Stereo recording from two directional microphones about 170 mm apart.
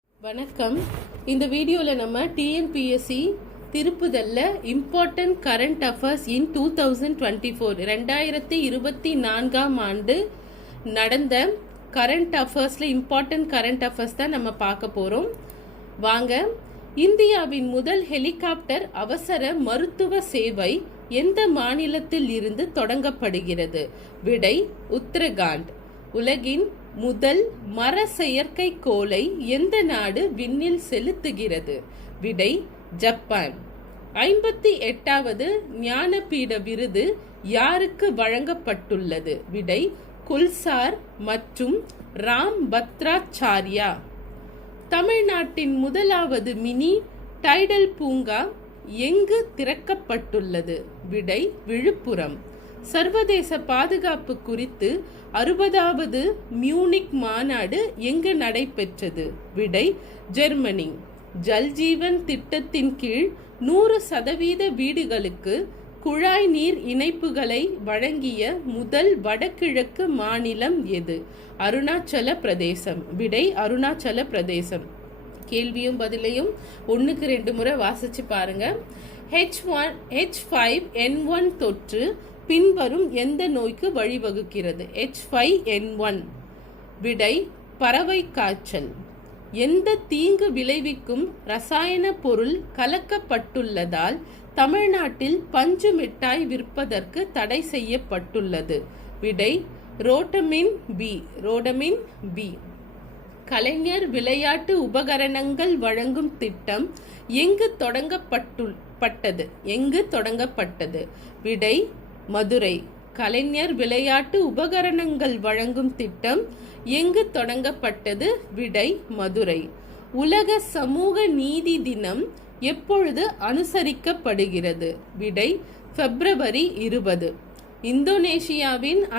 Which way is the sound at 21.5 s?
45° left (ahead or behind).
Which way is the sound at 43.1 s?
50° left (ahead or behind).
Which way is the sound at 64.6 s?
50° left (ahead or behind).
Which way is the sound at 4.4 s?
50° left (ahead or behind).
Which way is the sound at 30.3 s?
Centre (ahead or behind).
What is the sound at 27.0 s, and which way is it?
A woman's voice, 45° left (ahead or behind).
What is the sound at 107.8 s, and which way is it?
A woman's voice, 50° left (ahead or behind).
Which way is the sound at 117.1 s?
50° left (ahead or behind).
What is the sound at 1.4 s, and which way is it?
A woman's voice, 40° left (ahead or behind).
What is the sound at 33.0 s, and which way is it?
A woman's voice, 55° left (ahead or behind).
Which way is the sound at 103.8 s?
50° left (ahead or behind).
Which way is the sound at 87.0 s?
55° left (ahead or behind).